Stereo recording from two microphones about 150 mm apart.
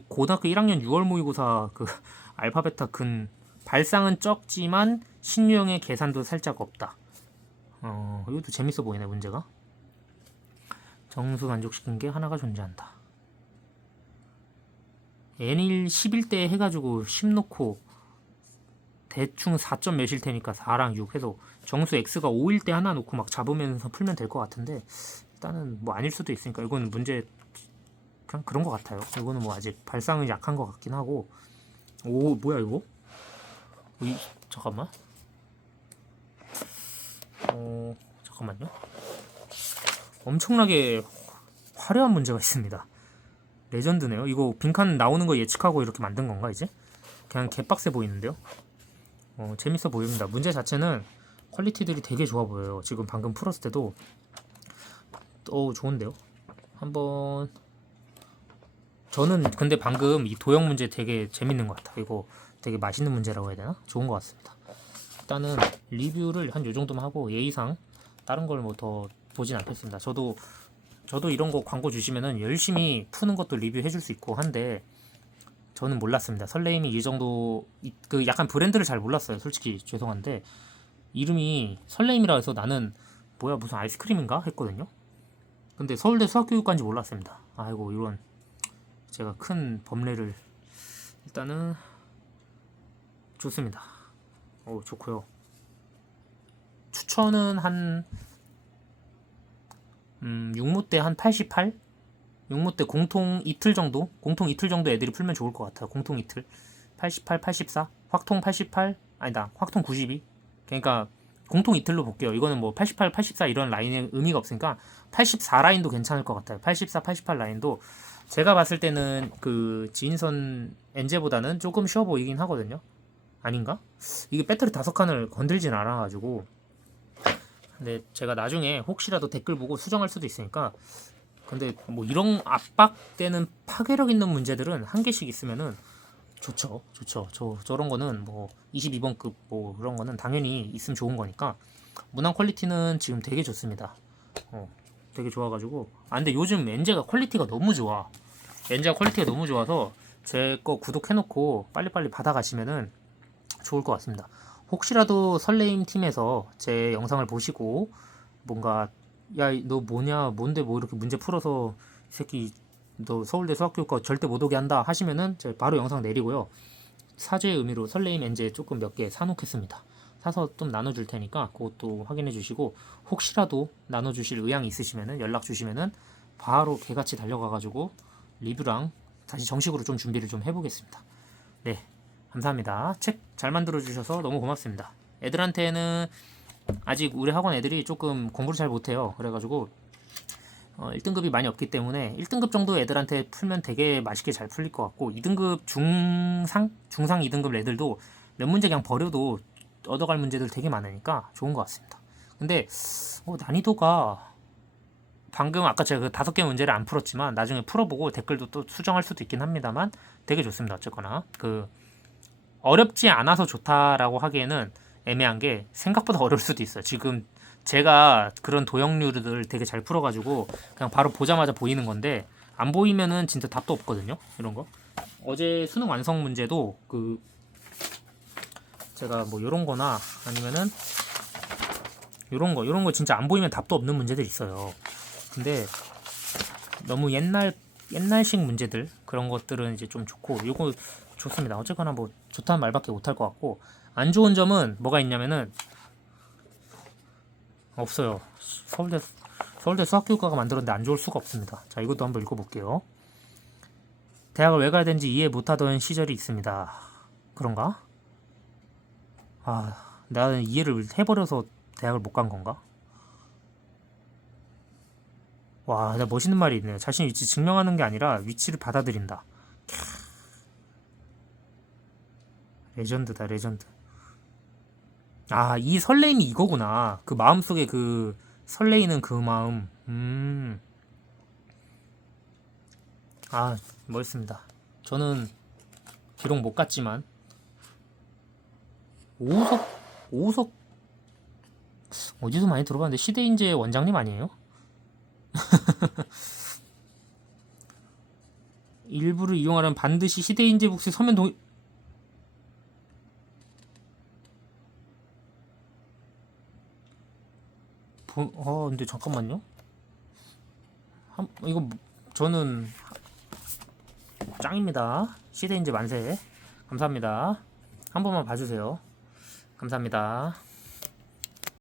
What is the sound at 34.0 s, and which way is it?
Speech, 10° right (ahead or behind).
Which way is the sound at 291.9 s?
25° right (ahead or behind).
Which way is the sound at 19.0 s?
10° right (ahead or behind).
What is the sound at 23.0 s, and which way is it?
Speech, 10° right (ahead or behind).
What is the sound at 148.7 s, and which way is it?
Speech, 10° right (ahead or behind).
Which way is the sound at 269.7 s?
15° right (ahead or behind).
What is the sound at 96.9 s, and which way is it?
Speech, 20° right (ahead or behind).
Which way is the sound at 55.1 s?
25° right (ahead or behind).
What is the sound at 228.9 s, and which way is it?
Speech, 20° right (ahead or behind).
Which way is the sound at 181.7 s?
15° right (ahead or behind).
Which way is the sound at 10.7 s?
10° right (ahead or behind).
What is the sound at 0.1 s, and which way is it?
Speech, 15° right (ahead or behind).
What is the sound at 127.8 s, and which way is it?
Speech, 10° right (ahead or behind).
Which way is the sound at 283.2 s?
20° right (ahead or behind).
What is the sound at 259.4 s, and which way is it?
Speech, 15° right (ahead or behind).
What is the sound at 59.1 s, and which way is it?
Speech, 20° right (ahead or behind).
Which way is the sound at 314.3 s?
15° right (ahead or behind).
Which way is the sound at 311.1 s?
25° right (ahead or behind).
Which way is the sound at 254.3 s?
20° right (ahead or behind).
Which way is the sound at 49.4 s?
15° right (ahead or behind).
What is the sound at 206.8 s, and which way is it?
Speech, 20° right (ahead or behind).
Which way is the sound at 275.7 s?
20° right (ahead or behind).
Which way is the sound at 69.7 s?
30° right (ahead or behind).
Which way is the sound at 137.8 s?
25° right (ahead or behind).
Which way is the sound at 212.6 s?
15° right (ahead or behind).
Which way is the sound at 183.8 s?
20° right (ahead or behind).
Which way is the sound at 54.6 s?
20° right (ahead or behind).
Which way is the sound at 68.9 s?
35° right (ahead or behind).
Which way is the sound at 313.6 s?
50° right (ahead or behind).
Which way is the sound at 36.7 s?
10° right (ahead or behind).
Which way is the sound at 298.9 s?
25° right (ahead or behind).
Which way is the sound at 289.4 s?
5° left (ahead or behind).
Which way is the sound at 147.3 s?
20° right (ahead or behind).